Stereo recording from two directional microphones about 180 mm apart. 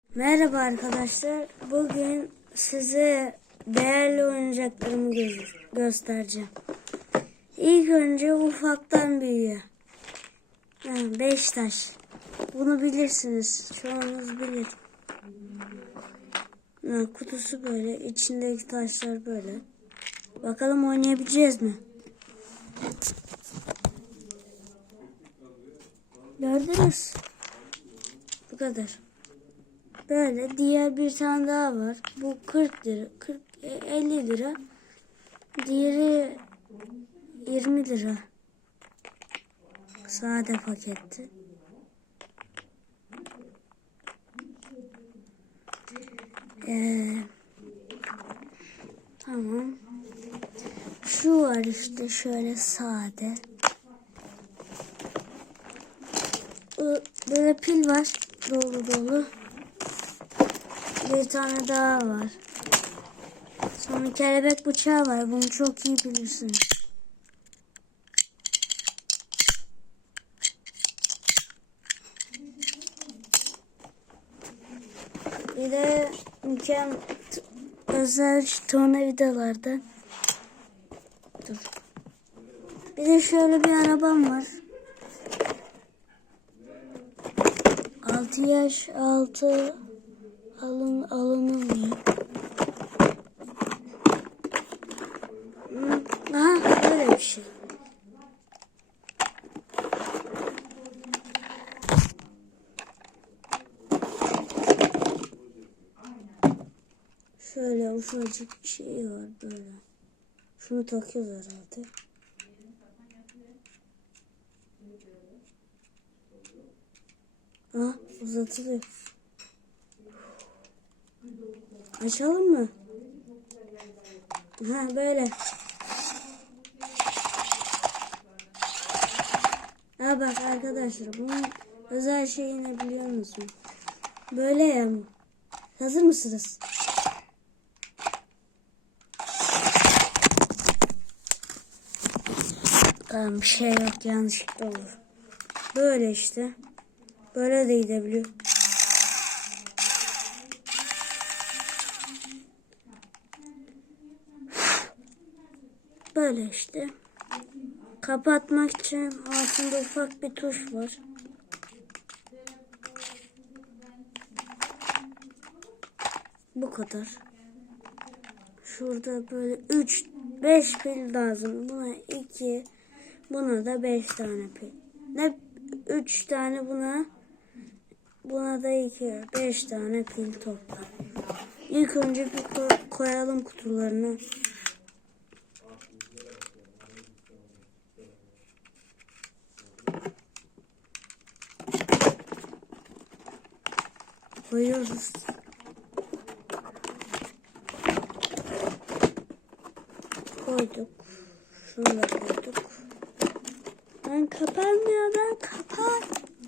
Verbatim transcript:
Merhaba arkadaşlar. Bugün size değerli oyuncaklarımı gö göstereceğim. İlk önce ufaktan büyüğe. Yani beş taş. Bunu bilirsiniz. Çoğunuz bilir. Yani kutusu böyle. İçindeki taşlar böyle. Bakalım oynayabileceğiz mi? Gördünüz. Bu kadar. Böyle diğer bir tane daha var. Bu kırk lira, kırk elli lira. Diğeri yirmi lira. Sade paketti. Ee, tamam. Şu var işte şöyle sade. Böyle pil var. Dolu dolu. Bir tane daha var. Sonra kelebek bıçağı var. Bunu çok iyi bilirsiniz. Bir de mükemmel özel tornavidalarda. Dur. Bir de şöyle bir arabam var. altı yaş altı alın alınamıyor. Aha böyle bir şey. Şöyle ufacık bir şey var böyle. Şunu takıyoruz herhalde. Ah uzatılıyor. Açalım mı? Ha böyle. Ha bak arkadaşlar bunun özel şeyi ne biliyor musun? Böyle ya. Hazır mısınız? Tamam bir şey yok, yanlışlıkla olur. Böyle işte. Böyle de gidebiliyor. Böyle işte. Kapatmak için altında ufak bir tuş var. Bu kadar. Şurada böyle üç beş pil lazım. Buna iki, buna da beş tane pil. Ne üç tane buna, buna da iki, beş tane pil toplam. İlk önce bir koyalım kutularını. Koyuyoruz. Koyduk. Şunu da koyduk. Ben kapanmıyor, ben kapan.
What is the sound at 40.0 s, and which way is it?
Speech, 15° right (ahead or behind).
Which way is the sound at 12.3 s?
10° left (ahead or behind).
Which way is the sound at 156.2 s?
10° right (ahead or behind).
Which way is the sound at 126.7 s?
Centre (ahead or behind).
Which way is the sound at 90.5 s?
35° right (ahead or behind).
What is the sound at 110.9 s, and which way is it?
Speech, 50° right (ahead or behind).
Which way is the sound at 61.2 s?
20° right (ahead or behind).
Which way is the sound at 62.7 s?
10° left (ahead or behind).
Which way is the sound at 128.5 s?
Centre (ahead or behind).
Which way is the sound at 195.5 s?
5° left (ahead or behind).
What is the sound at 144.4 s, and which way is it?
Speech, 15° left (ahead or behind).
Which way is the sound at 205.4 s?
15° right (ahead or behind).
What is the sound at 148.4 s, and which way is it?
Sewing machine, 15° right (ahead or behind).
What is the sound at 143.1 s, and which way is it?
Speech, 20° right (ahead or behind).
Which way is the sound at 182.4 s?
5° left (ahead or behind).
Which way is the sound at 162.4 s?
20° left (ahead or behind).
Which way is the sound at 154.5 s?
10° right (ahead or behind).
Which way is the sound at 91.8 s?
5° left (ahead or behind).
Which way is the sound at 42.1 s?
15° left (ahead or behind).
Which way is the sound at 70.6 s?
25° right (ahead or behind).